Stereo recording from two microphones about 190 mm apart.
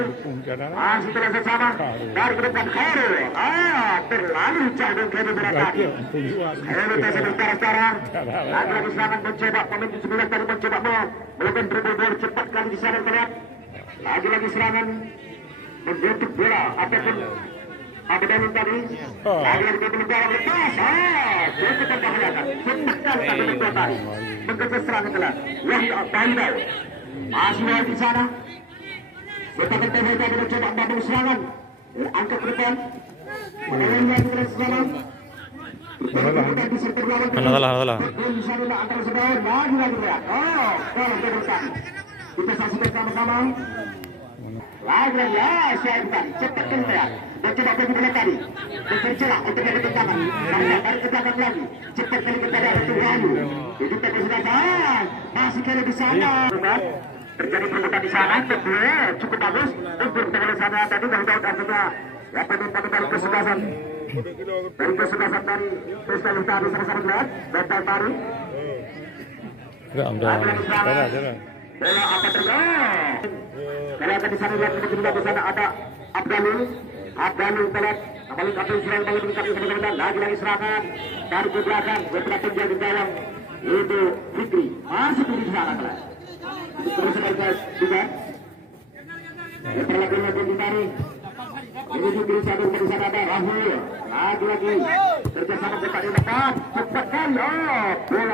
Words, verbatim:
Lagi-lagi serangan mencoba pemain sebelah tadi mencoba melakukan dribble bola cepat kali di sana terlihat. Lagi-lagi serangan menjemput bola ataupun apa dari tadi. Lagi-lagi bola lepas. Ah, cukup membahayakan. Cepat kali tadi bola mengejar serangan telah. Wahyu Bandai masih ada di sana. Setelah tadi tadi mencoba membabung serangan. Angkat ke depan. Menolaknya dengan serangan. Kalah kalah kalah. Kita saksikan sama-sama. Lagi ya, siapkan cepat keluar. Dan coba pergi bola tadi. Bercerak untuk melakukan tangan. Tarik ke belakang lagi. Cepat kali kita ada Tuhan. Itu tak kesulitan. Masih kali di sana. Terjadi perbuatan di sana. Cukup bagus untuk bola sana tadi dan Daud artinya. Ya penumpang dari kesebelasan. Dari kesebelasan dari Pesta Lutari sama-sama melihat Bentar baru jalan jalan bola apa terjadi kalau akan di sana lihat di sana ada Abdalul Abdalul pelat kembali kapal serang kembali di kapal sama-sama lagi-lagi serangan dari ke belakang beberapa penjara di dalam itu Fikri masih di sana pelat terus sebagai juga terlalu lagi ditarik. Ini diberi satu di sana ada Rahul lagi-lagi kerjasama dekat di depan cepat kan oh bola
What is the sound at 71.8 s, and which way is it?
A man's voice, 20° left (ahead or behind).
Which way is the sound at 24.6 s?
20° left (ahead or behind).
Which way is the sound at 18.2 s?
45° left (ahead or behind).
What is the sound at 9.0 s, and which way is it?
Speech, 20° left (ahead or behind).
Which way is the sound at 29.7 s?
25° right (ahead or behind).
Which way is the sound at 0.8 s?
20° left (ahead or behind).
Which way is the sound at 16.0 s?
45° left (ahead or behind).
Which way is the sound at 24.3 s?
10° left (ahead or behind).